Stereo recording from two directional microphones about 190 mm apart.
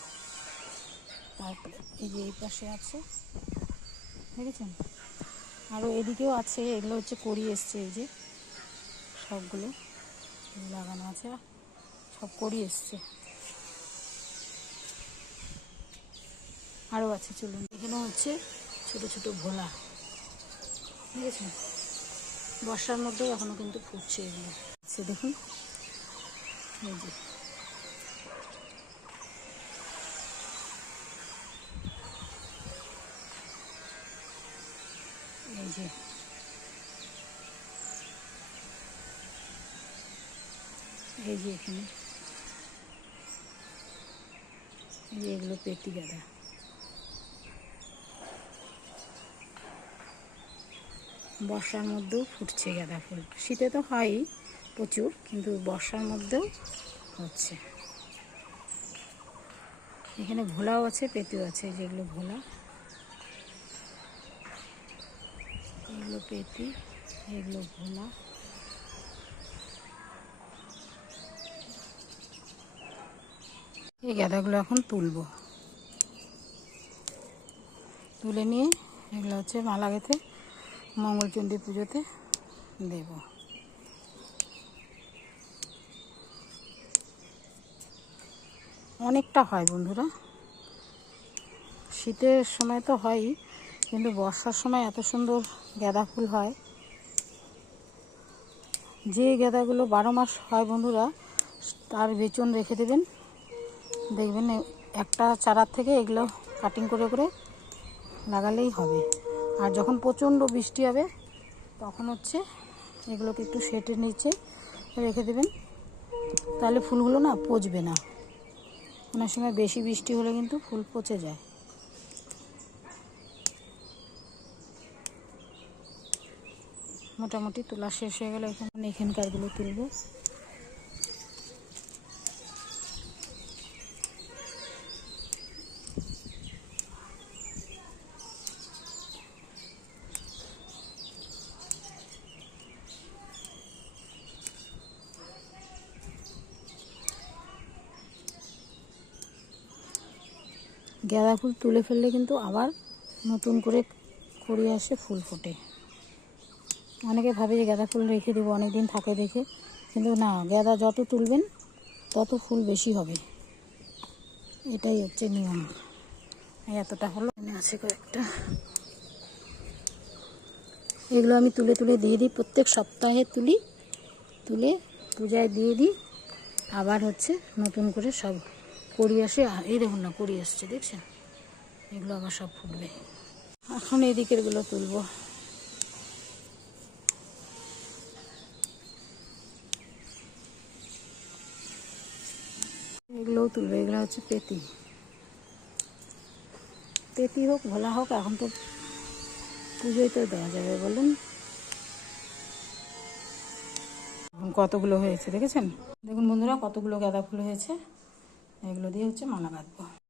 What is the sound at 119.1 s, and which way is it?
Speech, 20° right (ahead or behind).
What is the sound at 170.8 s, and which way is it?
Speech, 15° right (ahead or behind).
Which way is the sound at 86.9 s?
15° right (ahead or behind).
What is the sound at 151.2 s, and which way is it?
Speech, 20° right (ahead or behind).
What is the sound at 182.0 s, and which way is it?
Speech, centre (ahead or behind).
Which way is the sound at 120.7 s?
15° right (ahead or behind).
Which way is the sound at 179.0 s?
10° right (ahead or behind).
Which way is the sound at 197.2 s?
10° left (ahead or behind).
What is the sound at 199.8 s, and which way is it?
Speech, 5° right (ahead or behind).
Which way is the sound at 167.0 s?
5° right (ahead or behind).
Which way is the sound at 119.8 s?
35° right (ahead or behind).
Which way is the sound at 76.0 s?
20° right (ahead or behind).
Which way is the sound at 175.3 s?
15° right (ahead or behind).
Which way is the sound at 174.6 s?
25° right (ahead or behind).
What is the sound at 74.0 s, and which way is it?
Speech, centre (ahead or behind).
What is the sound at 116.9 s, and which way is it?
Speech, 20° right (ahead or behind).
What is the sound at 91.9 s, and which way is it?
Speech, 10° right (ahead or behind).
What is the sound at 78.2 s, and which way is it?
Speech, 5° right (ahead or behind).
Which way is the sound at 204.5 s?
Centre (ahead or behind).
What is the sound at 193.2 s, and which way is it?
Speech, 15° left (ahead or behind).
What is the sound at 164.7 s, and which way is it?
Speech, 15° right (ahead or behind).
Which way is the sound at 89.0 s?
Centre (ahead or behind).